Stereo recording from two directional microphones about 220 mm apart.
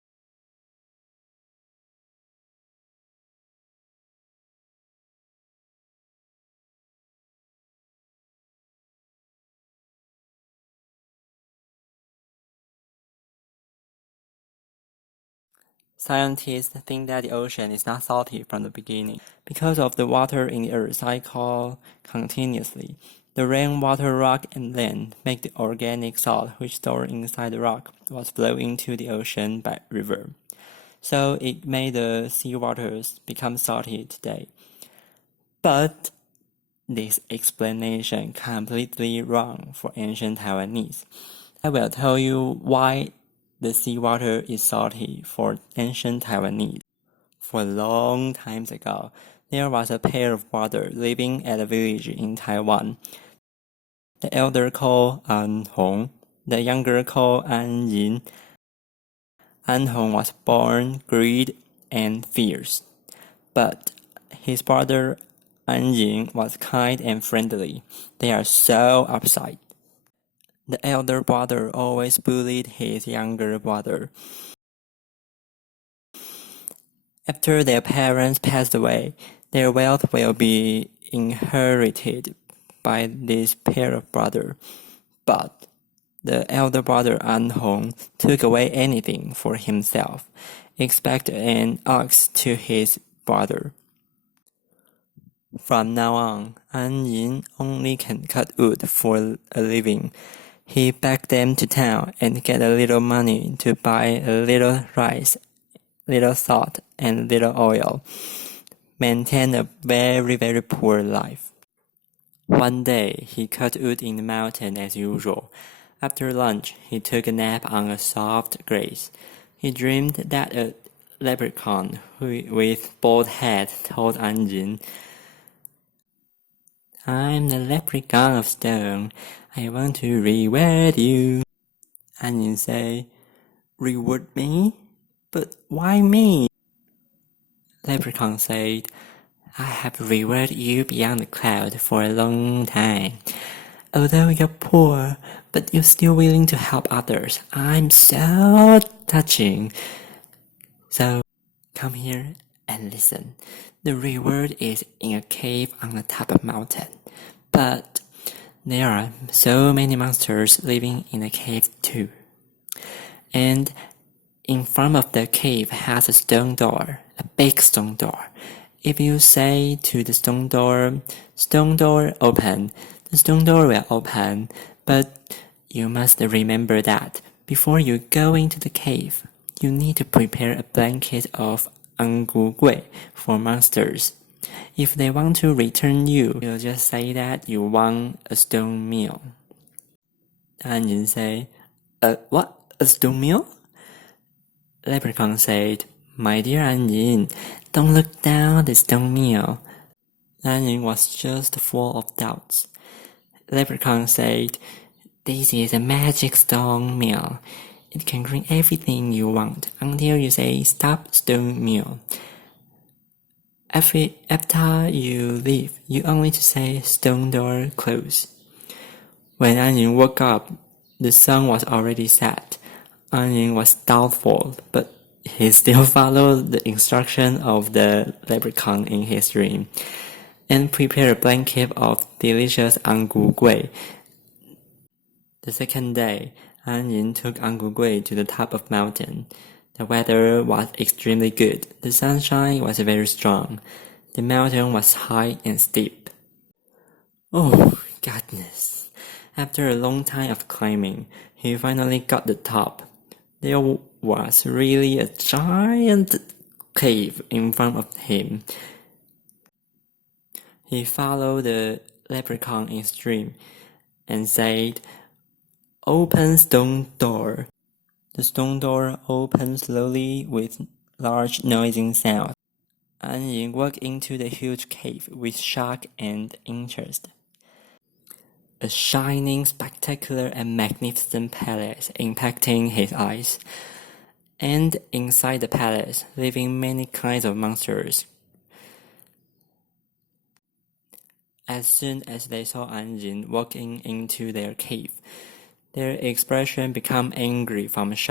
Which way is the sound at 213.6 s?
40° left (ahead or behind).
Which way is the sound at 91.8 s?
40° left (ahead or behind).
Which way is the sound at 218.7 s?
40° left (ahead or behind).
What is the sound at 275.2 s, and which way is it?
Speech, 35° left (ahead or behind).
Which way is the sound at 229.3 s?
45° left (ahead or behind).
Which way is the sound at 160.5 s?
45° left (ahead or behind).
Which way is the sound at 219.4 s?
40° left (ahead or behind).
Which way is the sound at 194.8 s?
40° left (ahead or behind).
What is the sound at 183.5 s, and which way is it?
Speech, 40° left (ahead or behind).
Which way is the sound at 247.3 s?
40° left (ahead or behind).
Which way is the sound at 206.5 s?
40° left (ahead or behind).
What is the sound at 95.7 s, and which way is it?
Speech, 40° left (ahead or behind).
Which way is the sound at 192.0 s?
40° left (ahead or behind).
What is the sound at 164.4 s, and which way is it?
Speech, 40° left (ahead or behind).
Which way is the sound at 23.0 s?
35° left (ahead or behind).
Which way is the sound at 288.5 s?
40° left (ahead or behind).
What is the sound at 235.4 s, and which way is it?
Speech, 40° left (ahead or behind).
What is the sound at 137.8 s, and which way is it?
Speech, 40° left (ahead or behind).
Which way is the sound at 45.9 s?
30° left (ahead or behind).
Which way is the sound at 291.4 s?
35° left (ahead or behind).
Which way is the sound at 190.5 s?
40° left (ahead or behind).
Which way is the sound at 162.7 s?
45° left (ahead or behind).